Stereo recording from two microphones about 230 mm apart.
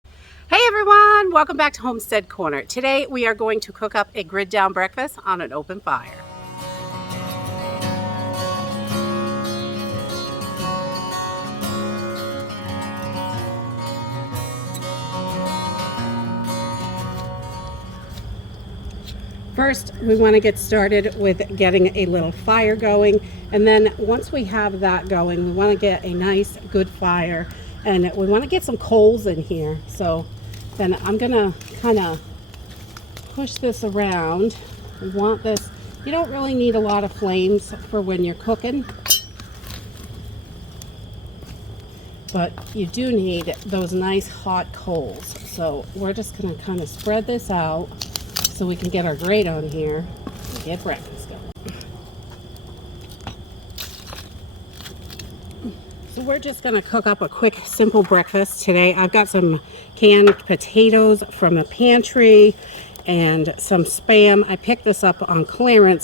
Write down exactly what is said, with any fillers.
Hey everyone, welcome back to Homestead Corner. Today we are going to cook up a grid down breakfast on an open fire. First, we want to get started with getting a little fire going, and then once we have that going, we want to get a nice good fire, and we want to get some coals in here. So then I'm gonna kind of push this around. We want this, you don't really need a lot of flames for when you're cooking, but you do need those nice hot coals. So we're just gonna kind of spread this out so we can get our grate on here and get breakfast going. So we're just gonna cook up a quick, simple breakfast today. I've got some canned potatoes from the pantry and some Spam. I picked this up on clearance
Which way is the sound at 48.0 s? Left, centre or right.
Centre.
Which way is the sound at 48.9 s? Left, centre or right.
Left.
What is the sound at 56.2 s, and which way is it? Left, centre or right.
Speech, left.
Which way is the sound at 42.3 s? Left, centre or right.
Left.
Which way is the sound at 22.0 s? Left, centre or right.
Left.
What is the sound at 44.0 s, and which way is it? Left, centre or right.
Speech, left.